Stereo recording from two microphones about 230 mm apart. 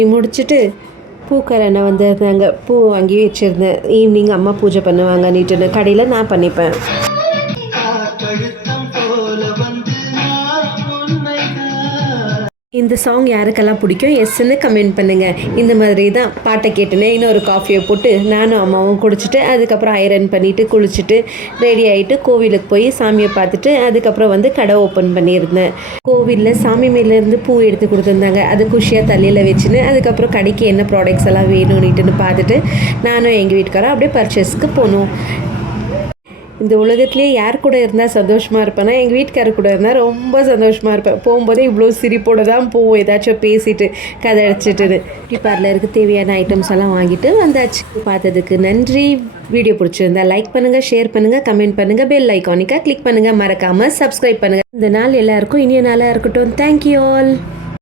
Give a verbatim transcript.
முடிச்சுட்டு பூக்காரண்ணா வந்திருந்தாங்க. பூ வாங்கி வச்சுருந்தேன். ஈவினிங் அம்மா பூஜை பண்ணுவாங்க நீட்டுன்னு. கடையில் நான் பண்ணிப்பேன். இந்த சாங் யாருக்கெல்லாம் பிடிக்கும் எஸ்ன்னு கமெண்ட் பண்ணுங்கள். இந்த மாதிரி தான் பாட்டை கேட்டுனே இன்னொரு காஃபியை போட்டு நானும் அம்மாவும் குடிச்சிட்டு அதுக்கப்புறம் ஐரன் பண்ணிவிட்டு குளிச்சுட்டு ரெடி ஆகிட்டு கோவிலுக்கு போய் சாமியை பார்த்துட்டு அதுக்கப்புறம் வந்து கடை ஓப்பன் பண்ணியிருந்தேன். கோவிலில் சாமி மேலேருந்து பூ எடுத்து கொடுத்துருந்தாங்க. அது குஷியாக தலையில் வச்சுன்னு அதுக்கப்புறம் கடைக்கு என்ன ப்ராடக்ட்ஸ் எல்லாம் வேணும்னுட்டுன்னு பார்த்துட்டு நானும் எங்கள் வீட்டுக்காரரும் அப்படியே பர்ச்சேஸ்க்கு போனோம். இந்த உலகத்துலேயே யார் கூட இருந்தால் சந்தோஷமாக இருப்பேன்னா எங்கள் வீட்டுக்காரர் கூட இருந்தால் ரொம்ப சந்தோஷமாக இருப்பேன். போகும்போதே இவ்வளோ சிரிப்போடு தான் போவோம், ஏதாச்சும் பேசிட்டு கதை அடிச்சுட்டு. பியூட்டி பார்லருக்கு தேவையான ஐட்டம்ஸ் எல்லாம் வாங்கிட்டு வந்தாச்சு. பார்த்ததுக்கு நன்றி. வீடியோ பிடிச்சிருந்தா லைக் பண்ணுங்கள், ஷேர் பண்ணுங்கள், கமெண்ட் பண்ணுங்கள், பெல் ஐக்கானிக்காக கிளிக் பண்ணுங்கள், மறக்காமல் சப்ஸ்கிரைப் பண்ணுங்கள். இந்த நாள் எல்லாருக்கும் இனிய நாளாக இருக்கட்டும். Thank you all.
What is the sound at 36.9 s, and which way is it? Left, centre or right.
A woman's voice, right.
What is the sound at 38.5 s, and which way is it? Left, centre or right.
A woman's voice, right.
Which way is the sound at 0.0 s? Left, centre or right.
Right.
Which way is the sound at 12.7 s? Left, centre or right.
Right.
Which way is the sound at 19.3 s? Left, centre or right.
Right.